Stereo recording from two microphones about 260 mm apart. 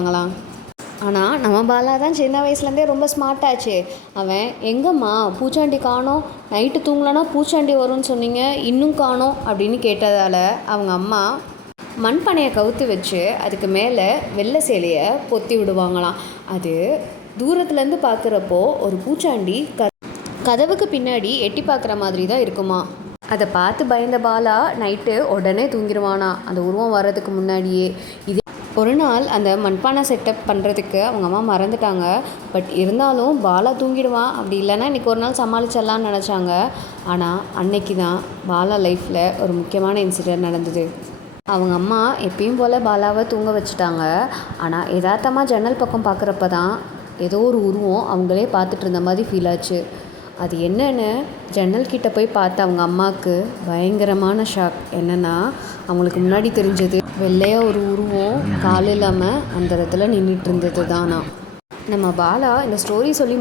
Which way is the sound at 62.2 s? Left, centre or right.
Left.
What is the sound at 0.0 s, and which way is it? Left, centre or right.
A woman's voice, left.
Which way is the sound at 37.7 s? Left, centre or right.
Left.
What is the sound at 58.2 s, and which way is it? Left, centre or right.
Speech, centre.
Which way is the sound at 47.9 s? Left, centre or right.
Centre.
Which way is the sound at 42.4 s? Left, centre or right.
Left.